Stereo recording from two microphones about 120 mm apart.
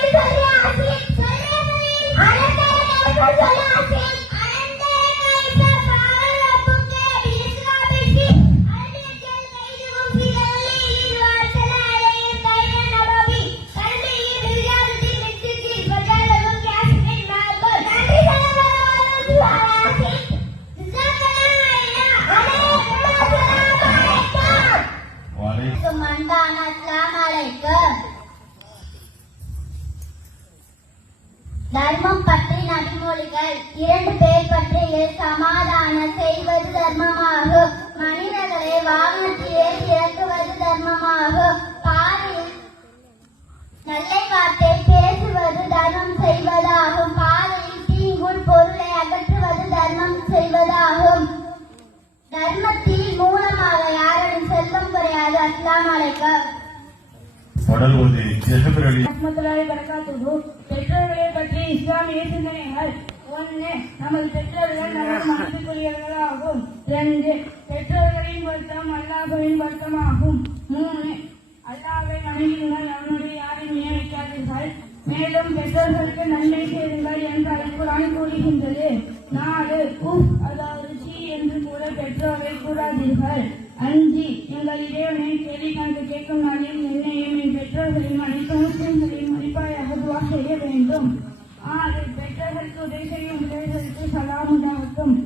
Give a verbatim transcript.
தர்மம் பற்றி நபிமொழிகள். இரண்டு பேர் பற்றிய சமாதானம் செய்வது தர்மமாகும். மனிதர்களை வாகனத்திலே இறக்குவது தர்மமாகும். பாதையில் நல்ல வார்த்தை பேசுவது தர்மம் செய்வதாகும். பாதையில் தீங்குள் பொருளை அகற்றுவது தர்மம் செய்வதாகும். தர்மத்தின் மூலமாக யாரும் செல்வம் குறையாது. அஸ்ஸலாமு அலைக்கும். பெற்றோர்களை பற்றி இஸ்லாமிய சிந்தனைகள். ஒன்று, நமது பெற்றோர்கள் நமது மனதுக்குரியவர்களாகும். இரண்டு, பெற்றோர்களின் பொருத்தம் அல்லாஹ்வின் பொருத்தமாகும். மூணு, அல்லாஹ்வை வணங்குங்கள், அவனுடைய யாரையும் நியமிக்காதீர்கள். மேலும் பெற்றோர்களுக்கு நன்மை செய்யுங்கள் என்று அல்குர்ஆன் கூறுகின்றது. நாலு, உஃப் அதாவது சீ என்று கூட பெற்றோரை கூறாதீர்கள். அஞ்சு, எங்கள் இறைவனை கேள்வி கண்டு கேட்கும் நாளில் என்னையும் என் பெற்றோர்களையும் அனைத்து முஸ்லிம்களையும் மதிப்பாயாக துஆ செய்ய வேண்டும். ஆறு, பெற்றோர்களுக்கு உதவி செய்யும் பிள்ளைகளுக்கு சலாம் உண்டாகட்டும்.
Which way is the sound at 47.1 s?
30° left (ahead or behind).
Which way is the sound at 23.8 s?
25° left (ahead or behind).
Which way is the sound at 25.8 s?
25° left (ahead or behind).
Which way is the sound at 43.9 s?
30° left (ahead or behind).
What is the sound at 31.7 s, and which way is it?
A child's voice, 35° left (ahead or behind).